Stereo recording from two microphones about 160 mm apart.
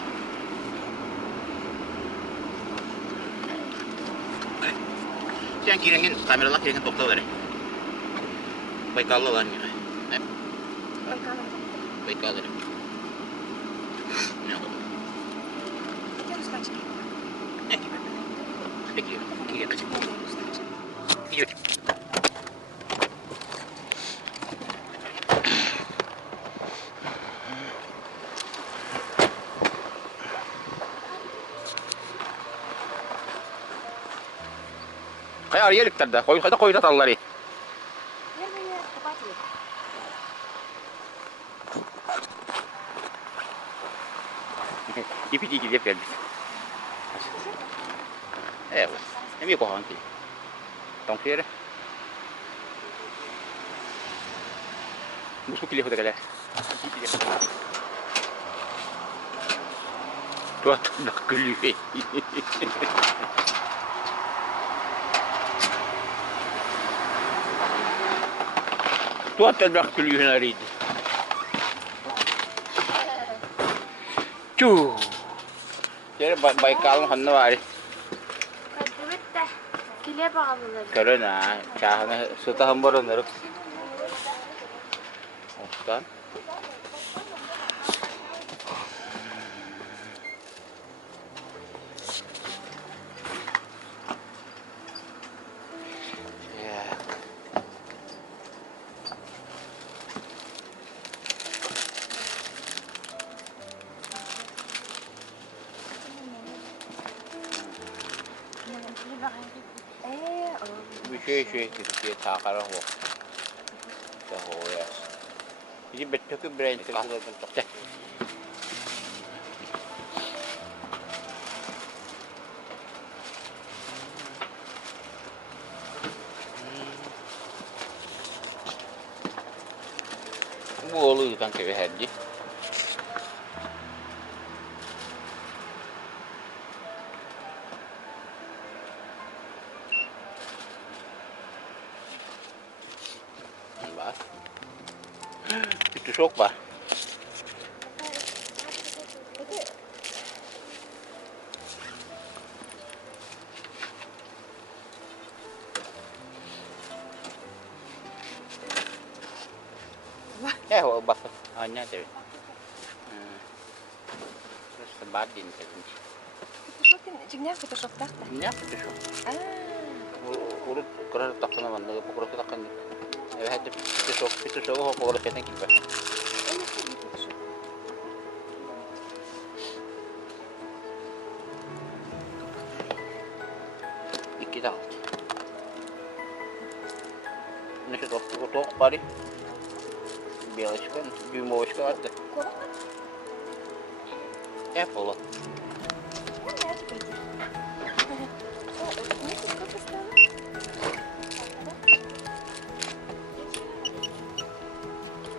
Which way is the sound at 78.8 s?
10° left (ahead or behind).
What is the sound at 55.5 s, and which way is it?
Speech, 10° left (ahead or behind).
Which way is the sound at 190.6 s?
5° left (ahead or behind).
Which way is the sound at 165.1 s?
10° left (ahead or behind).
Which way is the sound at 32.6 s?
15° left (ahead or behind).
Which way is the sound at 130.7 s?
10° left (ahead or behind).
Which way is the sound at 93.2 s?
20° left (ahead or behind).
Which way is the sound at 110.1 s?
10° left (ahead or behind).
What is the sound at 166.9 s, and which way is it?
Speech, 5° left (ahead or behind).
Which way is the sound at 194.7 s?
10° left (ahead or behind).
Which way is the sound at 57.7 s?
5° left (ahead or behind).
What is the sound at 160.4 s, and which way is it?
Speech, 10° left (ahead or behind).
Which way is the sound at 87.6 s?
20° left (ahead or behind).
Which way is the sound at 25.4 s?
5° left (ahead or behind).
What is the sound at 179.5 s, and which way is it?
Music, 10° left (ahead or behind).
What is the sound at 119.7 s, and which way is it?
Music, 10° left (ahead or behind).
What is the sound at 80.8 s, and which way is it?
Speech, 15° left (ahead or behind).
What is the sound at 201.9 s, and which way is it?
Music, 5° left (ahead or behind).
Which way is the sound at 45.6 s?
15° left (ahead or behind).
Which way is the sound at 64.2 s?
15° left (ahead or behind).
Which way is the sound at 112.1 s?
10° left (ahead or behind).